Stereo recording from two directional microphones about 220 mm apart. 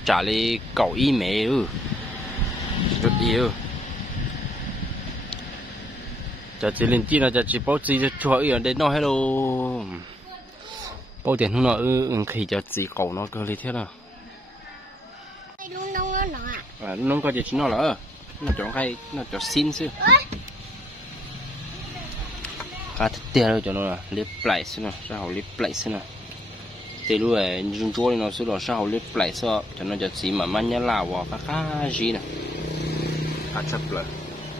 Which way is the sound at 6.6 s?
5° right (ahead or behind).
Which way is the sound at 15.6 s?
40° right (ahead or behind).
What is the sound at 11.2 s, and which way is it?
Speech, 5° right (ahead or behind).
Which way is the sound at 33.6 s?
10° left (ahead or behind).